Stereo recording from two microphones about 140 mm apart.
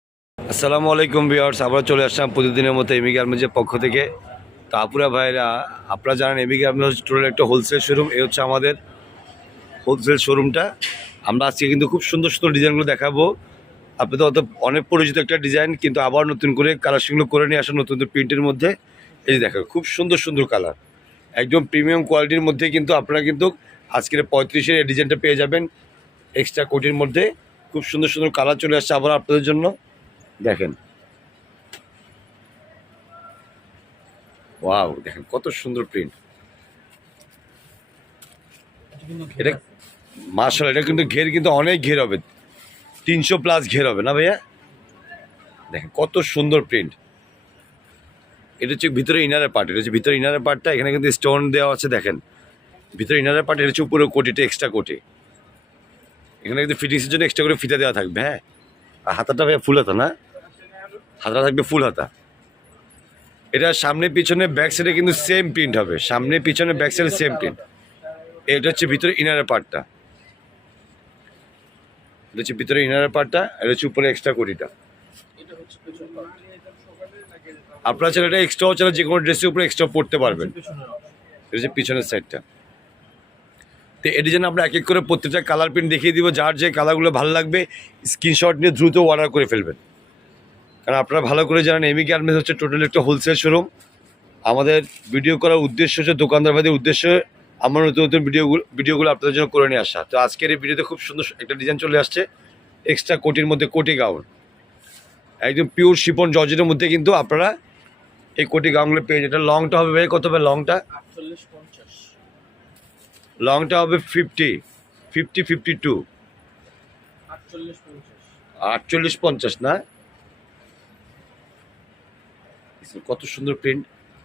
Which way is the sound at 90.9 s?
5° right (ahead or behind).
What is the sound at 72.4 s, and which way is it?
A man's voice, centre (ahead or behind).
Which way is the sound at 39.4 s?
Centre (ahead or behind).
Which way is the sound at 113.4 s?
5° right (ahead or behind).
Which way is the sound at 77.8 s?
5° left (ahead or behind).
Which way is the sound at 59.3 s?
35° right (ahead or behind).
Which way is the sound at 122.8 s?
Centre (ahead or behind).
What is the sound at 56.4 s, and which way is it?
Speech, centre (ahead or behind).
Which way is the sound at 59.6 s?
55° right (ahead or behind).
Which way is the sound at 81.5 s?
Centre (ahead or behind).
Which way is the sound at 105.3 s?
Centre (ahead or behind).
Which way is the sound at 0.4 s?
5° left (ahead or behind).